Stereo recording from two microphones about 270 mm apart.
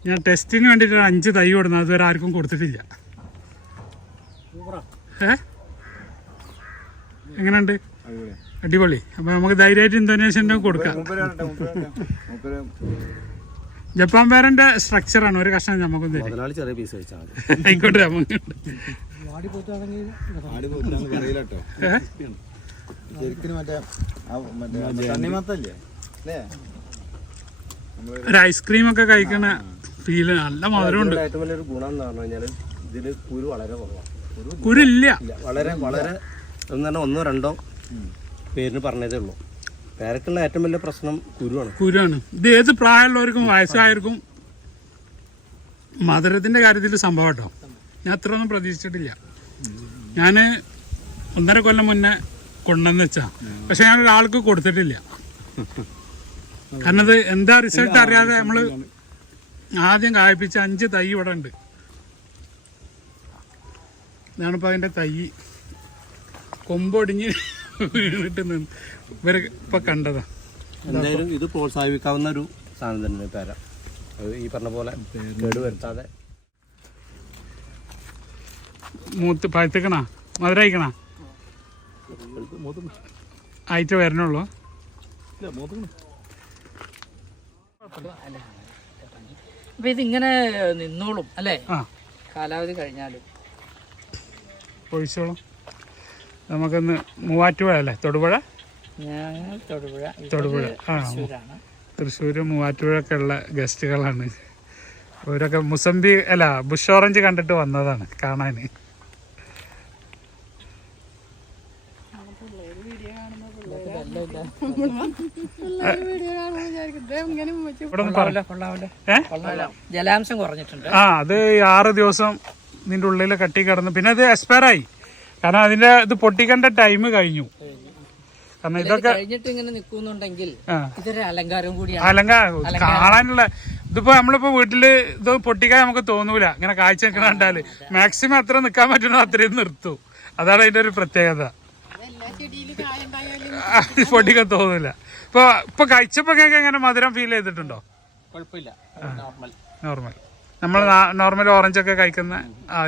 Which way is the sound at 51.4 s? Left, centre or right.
Left.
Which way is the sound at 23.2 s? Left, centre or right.
Centre.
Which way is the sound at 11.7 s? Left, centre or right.
Centre.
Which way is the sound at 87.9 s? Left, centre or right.
Centre.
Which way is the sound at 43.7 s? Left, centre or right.
Centre.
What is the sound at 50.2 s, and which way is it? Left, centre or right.
Speech, centre.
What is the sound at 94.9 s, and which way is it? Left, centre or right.
Speech, centre.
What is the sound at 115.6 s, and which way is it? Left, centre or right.
Speech, centre.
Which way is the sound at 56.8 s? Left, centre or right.
Centre.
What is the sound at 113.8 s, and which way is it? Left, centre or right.
Speech, centre.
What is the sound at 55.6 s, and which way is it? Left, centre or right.
Speech, left.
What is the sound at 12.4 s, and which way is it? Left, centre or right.
Speech, centre.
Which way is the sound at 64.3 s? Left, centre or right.
Centre.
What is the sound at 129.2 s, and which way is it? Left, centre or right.
Speech, centre.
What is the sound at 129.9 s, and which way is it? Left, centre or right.
Speech, left.